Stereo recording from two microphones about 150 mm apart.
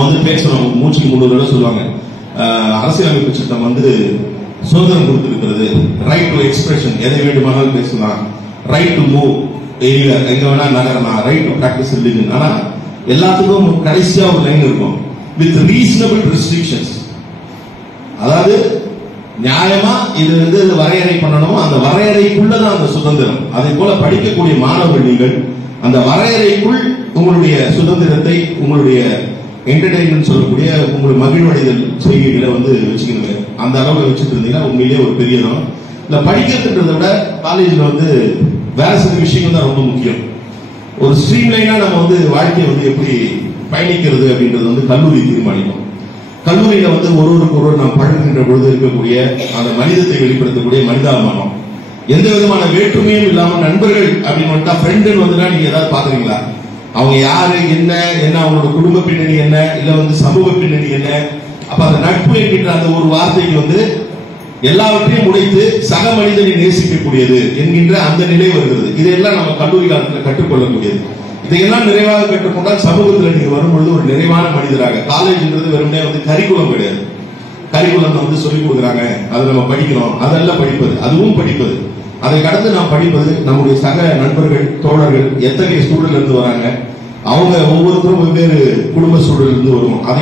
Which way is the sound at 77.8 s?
Centre (ahead or behind).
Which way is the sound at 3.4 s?
Centre (ahead or behind).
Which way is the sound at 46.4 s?
20° left (ahead or behind).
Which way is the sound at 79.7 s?
Centre (ahead or behind).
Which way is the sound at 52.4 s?
Centre (ahead or behind).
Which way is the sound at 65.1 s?
Centre (ahead or behind).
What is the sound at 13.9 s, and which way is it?
A man's voice, 20° left (ahead or behind).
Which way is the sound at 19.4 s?
20° left (ahead or behind).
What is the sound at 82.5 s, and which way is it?
A man's voice, centre (ahead or behind).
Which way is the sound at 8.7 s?
Centre (ahead or behind).